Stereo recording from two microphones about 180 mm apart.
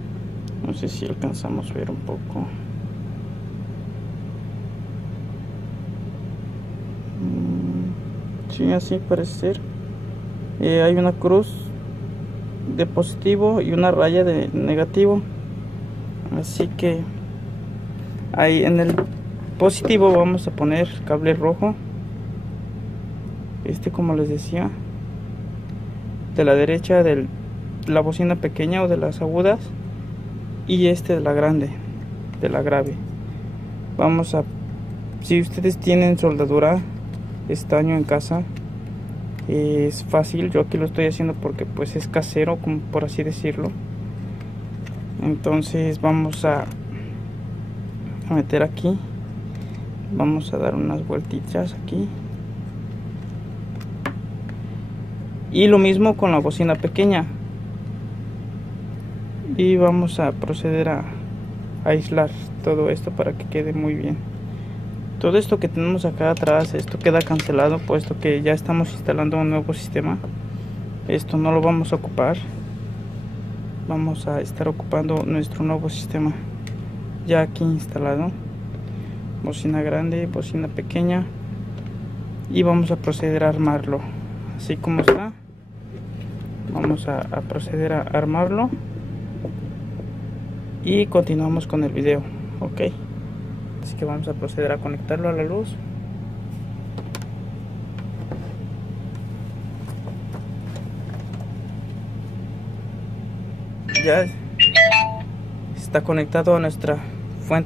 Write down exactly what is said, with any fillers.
No sé si alcanzamos a ver un poco. Sí, así parece ser. Eh, hay una cruz de positivo y una raya de negativo. Así que ahí en el positivo vamos a poner cable rojo. Este, como les decía, de la derecha de la bocina pequeña o de las agudas, y este de la grande, de la grave. Vamos a, si ustedes tienen soldadura estaño en casa, es fácil. Yo aquí lo estoy haciendo porque pues es casero, como por así decirlo. Entonces vamos a, a meter aquí, vamos a dar unas vueltitas aquí, y lo mismo con la bocina pequeña, y vamos a proceder a, a aislar todo esto para que quede muy bien. Todo esto que tenemos acá atrás, esto queda cancelado, puesto que ya estamos instalando un nuevo sistema. Esto no lo vamos a ocupar. Vamos a estar ocupando nuestro nuevo sistema ya aquí instalado. Bocina grande, bocina pequeña, y vamos a proceder a armarlo así como está. Vamos a, a proceder a armarlo y continuamos con el video. Ok, así que vamos a proceder a conectarlo a la luz. Ya está conectado a nuestra fuente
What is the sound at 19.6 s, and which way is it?
Speech, 5° right (ahead or behind).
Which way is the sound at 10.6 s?
15° right (ahead or behind).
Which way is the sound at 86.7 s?
5° left (ahead or behind).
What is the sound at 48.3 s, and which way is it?
Speech, 5° left (ahead or behind).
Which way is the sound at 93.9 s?
15° left (ahead or behind).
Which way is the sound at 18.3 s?
15° left (ahead or behind).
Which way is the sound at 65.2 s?
Centre (ahead or behind).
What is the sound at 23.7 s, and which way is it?
Speech, 10° right (ahead or behind).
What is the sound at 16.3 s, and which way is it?
Speech, centre (ahead or behind).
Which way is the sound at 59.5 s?
5° left (ahead or behind).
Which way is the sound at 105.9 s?
Centre (ahead or behind).